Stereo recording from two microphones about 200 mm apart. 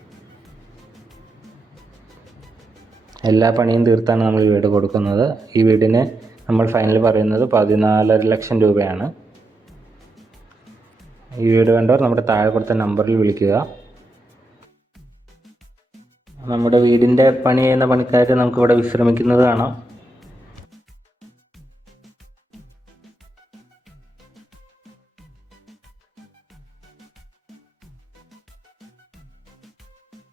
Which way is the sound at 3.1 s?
20° right (ahead or behind).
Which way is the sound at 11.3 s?
15° right (ahead or behind).